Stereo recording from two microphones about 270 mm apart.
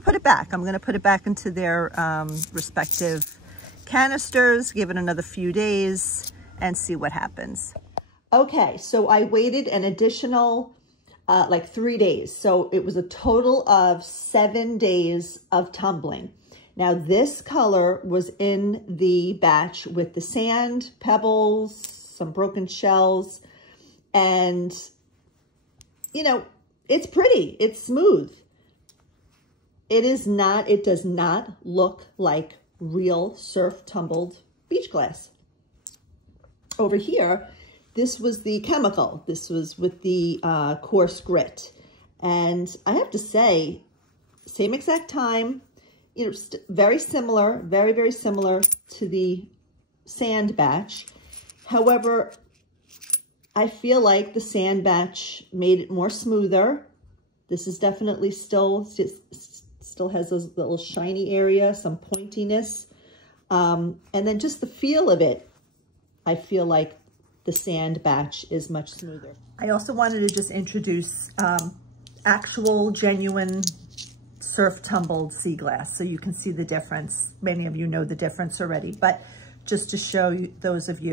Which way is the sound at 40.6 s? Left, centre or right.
Centre.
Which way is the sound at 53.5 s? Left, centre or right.
Centre.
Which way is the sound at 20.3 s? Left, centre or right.
Centre.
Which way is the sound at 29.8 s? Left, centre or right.
Centre.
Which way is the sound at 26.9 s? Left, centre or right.
Centre.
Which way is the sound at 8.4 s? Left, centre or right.
Centre.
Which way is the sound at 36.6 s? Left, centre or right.
Centre.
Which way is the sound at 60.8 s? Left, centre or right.
Centre.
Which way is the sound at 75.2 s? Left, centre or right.
Centre.